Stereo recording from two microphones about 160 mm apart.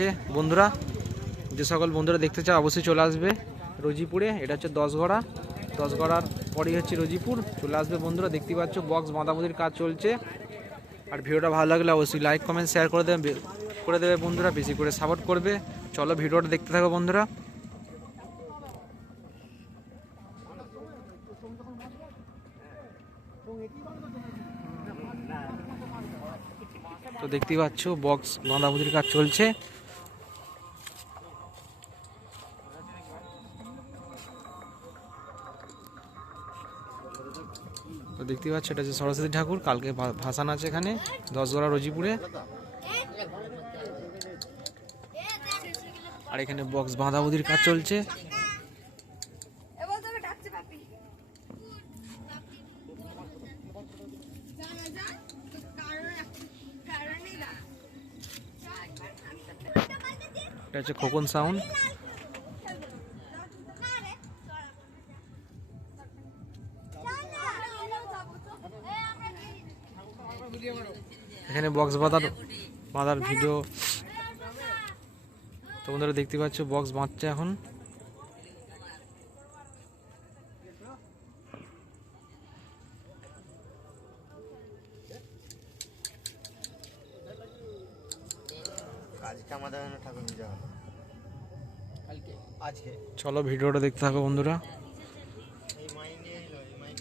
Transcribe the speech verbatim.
বন্ধুরা, যে সকল বন্ধুরা দেখতে চাও অবশ্যই চলে আসবে রোজিপুরে। এটা হচ্ছে দশগড়া, দশগড়ার পরেই হচ্ছে রোজিপুর। চলে আসবে বন্ধুরা, দেখতে পাচ্ছ বক্স বাঁধাবাঁধির কাজ চলছে। আর ভিডিওটা ভালো লাগলে অবশ্যই লাইক কমেন্ট শেয়ার করে দেবে করে দেবে বন্ধুরা, বেশি করে সাপোর্ট করবে। চলো ভিডিওটা দেখতে থাকো বন্ধুরা। তো দেখতে পাচ্ছ বক্স বাঁধাবাঁধির কাজ চলছে। তো দেখতে পাচ্ছ এটা হচ্ছে সরস্বতী ঠাকুর, কালকে ভাসান আছে এখানে দশগড়া রোজিপুরে। আর এখানে বক্স বাঁধাবাঁধির কাজ চলছে। এটা হচ্ছে খোকন সাউন্ড। এখানে বক্স বাঁধার বাঁধার ভিডিও তো বন্ধুরা দেখতে পাচ্ছ বক্স বাঁধছে এখন। চলো ভিডিওটা দেখতে থাকো বন্ধুরা।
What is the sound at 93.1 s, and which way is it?
Speech, 5° left (ahead or behind).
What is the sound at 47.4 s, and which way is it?
Speech, 10° right (ahead or behind).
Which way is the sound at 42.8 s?
35° left (ahead or behind).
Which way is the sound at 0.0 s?
5° left (ahead or behind).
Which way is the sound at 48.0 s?
75° left (ahead or behind).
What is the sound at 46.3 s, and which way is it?
Speech, 5° left (ahead or behind).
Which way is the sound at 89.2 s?
10° left (ahead or behind).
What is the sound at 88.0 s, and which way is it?
Tick-tock, 30° left (ahead or behind).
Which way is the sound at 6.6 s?
Centre (ahead or behind).